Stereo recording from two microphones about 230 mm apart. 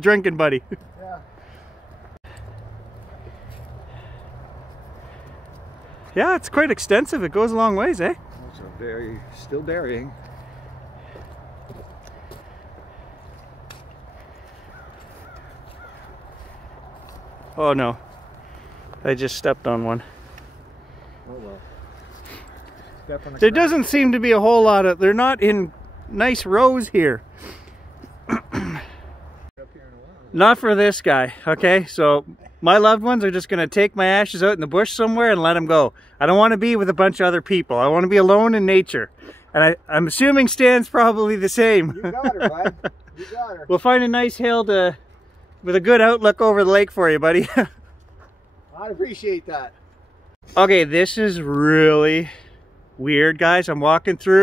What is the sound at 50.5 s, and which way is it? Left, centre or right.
Speech, centre.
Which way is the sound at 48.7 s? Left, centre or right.
Left.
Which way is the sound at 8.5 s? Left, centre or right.
Left.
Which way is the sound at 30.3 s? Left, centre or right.
Centre.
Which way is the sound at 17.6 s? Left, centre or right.
Centre.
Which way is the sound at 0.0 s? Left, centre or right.
Centre.